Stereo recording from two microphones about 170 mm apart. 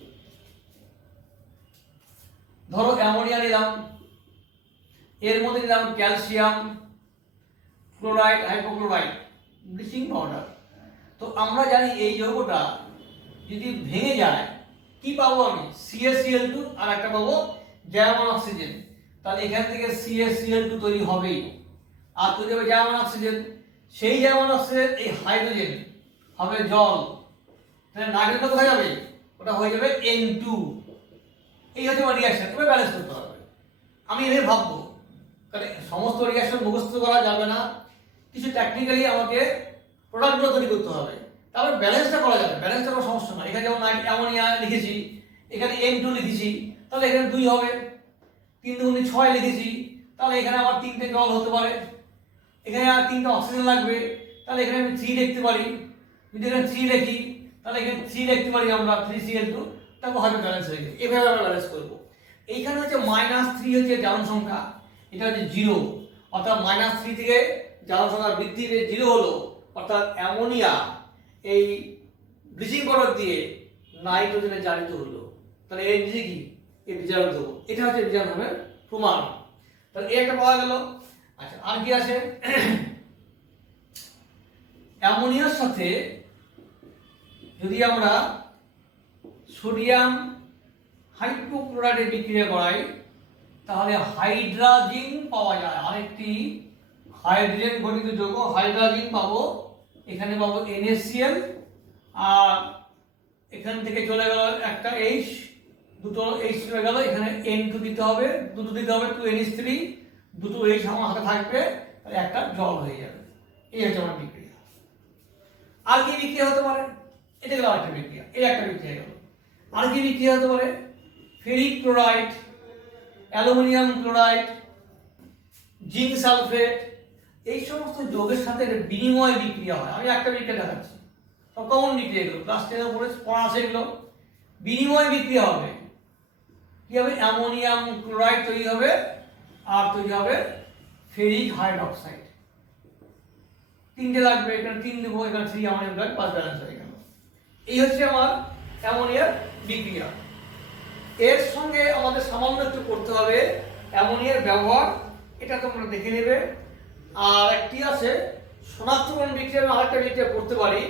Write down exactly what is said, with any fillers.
ধরো অ্যামোনিয়া নিলাম, এর মধ্যে নিলাম calcium chloride, hypochlorite, bleaching powder. তো আমরা জানি এই যৌগটা যদি ভেঙে যায় কি পাবো আমি? C A C L two আর একটা পাবো জার্মান অক্সিজেন। তাহলে এখান থেকে C A C L two তৈরি হবেই, আর তৈরি হবে জার্মান অক্সিজেন। সেই জার্মান অক্সিজেন এই হাইড্রোজেন হবে জল, তাহলে নাইট্রোজেনটা কোথায় যাবে? ওটা হয়ে যাবে এন টু। এই হচ্ছে আমার রিঅ্যাকশন, তবে ব্যালেন্স করতে হবে। আমি এভাবে ভাববো, কারণ সমস্ত রিঅ্যাকশন মুখস্থ করা যাবে না, কিছু টেকনিক্যালি আমাকে প্রোডাক্টগুলো তৈরি করতে হবে, তারপরে ব্যালেন্সটা করা যাবে। ব্যালেন্সটা কোনো সমস্যা নয়। এখানে যেমন অ্যামোনিয়া লিখেছি, এখানে এন টু লিখেছি, তাহলে এখানে দুই হবে। তিন দুগুণে ছয় লিখেছি, তাহলে এখানে আবার তিনটে জল হতে পারে। এখানে আর তিনটে অক্সিজেন লাগবে, তাহলে এখানে আমি থ্রি লিখতে পারি। যদি এখানে থ্রি লিখি, তাহলে এখানে থ্রি লিখতে পারি আমরা, থ্রি সি এল টু, তারপর হয়তো ব্যালেন্স হয়ে গেছে। এভাবে আমরা ব্যালেন্স করবো। এইখানে হচ্ছে মাইনাস থ্রি হচ্ছে জারণ সংখ্যা, এটা হচ্ছে জিরো, অর্থাৎ মাইনাস থ্রি থেকে জারণ সংখ্যা বৃদ্ধি পেয়ে জিরো হলো, অর্থাৎ অ্যামোনিয়া এই ব্লিচিং পাউডার দিয়ে নাইট্রোজেনে জারিত হলো। তাহলে এই নিজে কি এই বিজারণ দেবো, এটা হচ্ছে বিজারণের প্রমাণ। তাহলে এই একটা পাওয়া গেল। আচ্ছা, আর কি আছে? অ্যামোনিয়ার সাথে যদি আমরা সোডিয়াম হাইপোক্লোরাইডে বিক্রিয়া করাই, তাহলে হাইড্রাজিন পাওয়া যায়। আরেকটি হাইড্রোজেন গঠিত যৌগ হাইড্রাজিন পাবো। এখানে পাবো এন এ সি এল, আর এখান থেকে চলে গেল একটা এইচ, দুটো এইচ চলে গেল। এখানে এন টু দিতে হবে, দুটো দিতে হবে, টু এন এইচ থ্রি, দুটো এইচ আমার হাতে থাকবে, তাহলে একটা জল হয়ে যাবে। এই হচ্ছে আমার বিক্রিয়া। আর কি বিক্রিয়া হতে পারে? এটা গেল আরেকটা বিক্রিয়া, এই একটা বিক্রিয়া গেল। আর কি বিক্রিয়া হতে পারে? Ferric chloride, aluminium chloride, zinc sulphate, এই সমস্ত যৌগের সাথে বিনিময় বিক্রিয়া হয়। আমি একটা বিক্রিয়া দেখাচ্ছি, সব কমন বিক্রিয়া এগুলো, ক্লাস টেনের উপরে পড়া আছে এগুলো। বিনিময় বিক্রিয়া হবে কি হবে? অ্যামোনিয়াম ক্লোরাইড তৈরি হবে, আর তৈরি হবে ফেরিক হাইড্রোক্সাইড। তিনটে লাগবে, এখানে তিন দেবো, এখানে থ্রি অ্যামোনিয়াম ক্লোরাইড, পাঁচ ব্যালেন্স হয়ে গেল। এই হচ্ছে আমার অ্যামোনিয়ার বিক্রিয়া। এর সঙ্গে আমাদের সামান্য একটু করতে হবে অ্যামোনিয়ার ব্যবহার, এটা তোমরা দেখে নেবে। আর একটি আছে শনাক্তকরণ বিক্রিয়া, আমি আরেকটা বিক্রিয়া করতে পারি,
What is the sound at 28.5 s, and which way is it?
Speech, 20° left (ahead or behind).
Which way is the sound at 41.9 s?
20° left (ahead or behind).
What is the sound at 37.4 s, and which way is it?
A man's voice, centre (ahead or behind).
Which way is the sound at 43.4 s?
20° left (ahead or behind).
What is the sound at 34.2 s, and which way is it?
A man's voice, centre (ahead or behind).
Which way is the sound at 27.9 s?
Centre (ahead or behind).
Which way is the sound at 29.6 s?
Centre (ahead or behind).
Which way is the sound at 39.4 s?
Centre (ahead or behind).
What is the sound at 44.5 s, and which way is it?
A man's voice, centre (ahead or behind).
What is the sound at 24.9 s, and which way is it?
Speech, 20° left (ahead or behind).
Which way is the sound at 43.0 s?
Centre (ahead or behind).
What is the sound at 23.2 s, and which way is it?
Speech, 20° left (ahead or behind).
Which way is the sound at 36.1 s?
20° left (ahead or behind).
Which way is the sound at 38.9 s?
20° left (ahead or behind).